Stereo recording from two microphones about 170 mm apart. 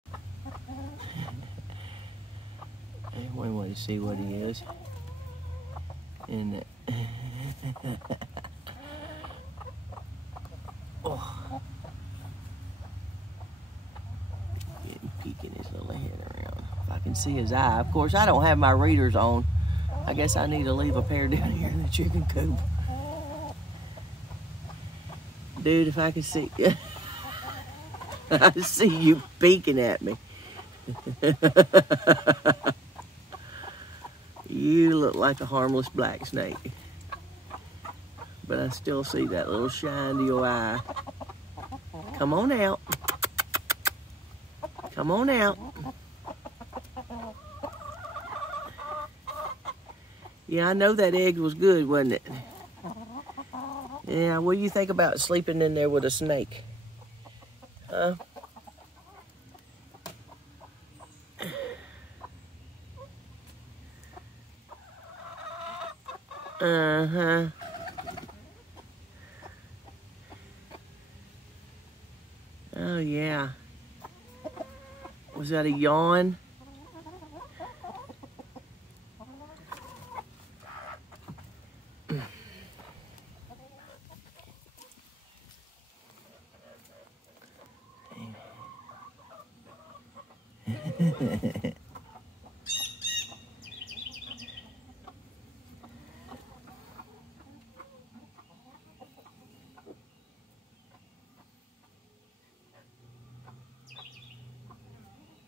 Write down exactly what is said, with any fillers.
We want to see what he is. And oh, getting peeking his little head around. If I can see his eye. Of course, I don't have my readers on. I guess I need to leave a pair down here in the chicken coop. Dude, if I can see, I see you peeking at me. You look like a harmless black snake. But I still see that little shine to your eye. Come on out. Come on out. Yeah, I know that egg was good, wasn't it? Yeah, what do you think about sleeping in there with a snake? Huh? Uh-huh. Oh, yeah. Was that a yawn?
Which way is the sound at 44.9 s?
20° right (ahead or behind).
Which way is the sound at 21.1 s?
30° right (ahead or behind).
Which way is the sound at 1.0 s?
30° right (ahead or behind).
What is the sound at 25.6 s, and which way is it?
Speech, 30° right (ahead or behind).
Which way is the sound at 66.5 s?
10° right (ahead or behind).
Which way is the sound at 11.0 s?
25° right (ahead or behind).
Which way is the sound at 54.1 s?
20° right (ahead or behind).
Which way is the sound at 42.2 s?
20° right (ahead or behind).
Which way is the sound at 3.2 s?
30° right (ahead or behind).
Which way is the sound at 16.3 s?
25° right (ahead or behind).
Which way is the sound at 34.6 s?
20° right (ahead or behind).